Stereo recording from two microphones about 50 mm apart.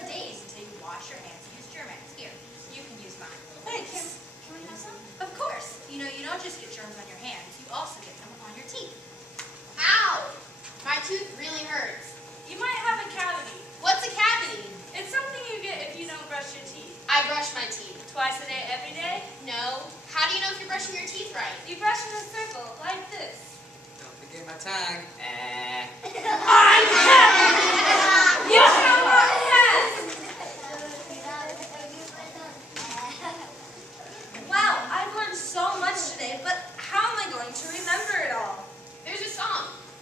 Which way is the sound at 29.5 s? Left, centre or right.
Left.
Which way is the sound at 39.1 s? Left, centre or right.
Left.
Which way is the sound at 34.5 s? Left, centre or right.
Centre.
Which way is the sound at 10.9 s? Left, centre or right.
Centre.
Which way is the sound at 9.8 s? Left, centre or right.
Right.